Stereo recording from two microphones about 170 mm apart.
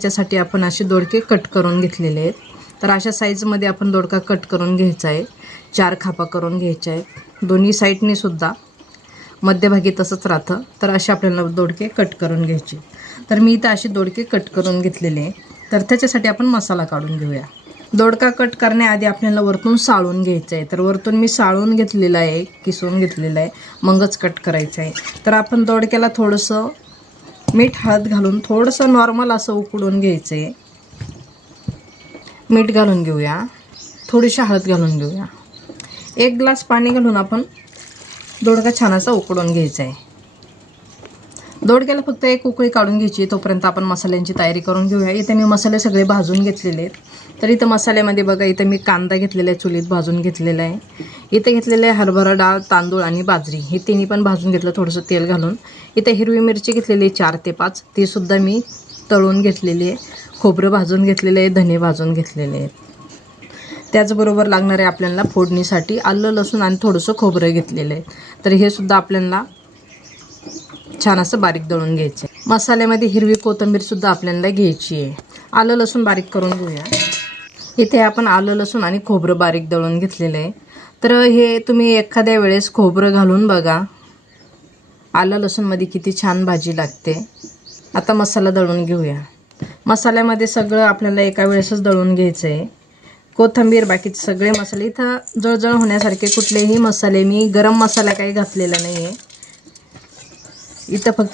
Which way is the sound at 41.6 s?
20° left (ahead or behind).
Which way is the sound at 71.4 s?
20° left (ahead or behind).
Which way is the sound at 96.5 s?
20° left (ahead or behind).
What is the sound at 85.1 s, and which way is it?
A woman's voice, 15° left (ahead or behind).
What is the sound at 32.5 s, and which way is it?
Speech, 10° left (ahead or behind).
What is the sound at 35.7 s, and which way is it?
Speech, 20° left (ahead or behind).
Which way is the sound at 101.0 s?
25° left (ahead or behind).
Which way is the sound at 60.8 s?
25° left (ahead or behind).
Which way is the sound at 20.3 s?
20° left (ahead or behind).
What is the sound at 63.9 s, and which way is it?
Speech, 15° left (ahead or behind).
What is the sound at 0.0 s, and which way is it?
Speech, 20° left (ahead or behind).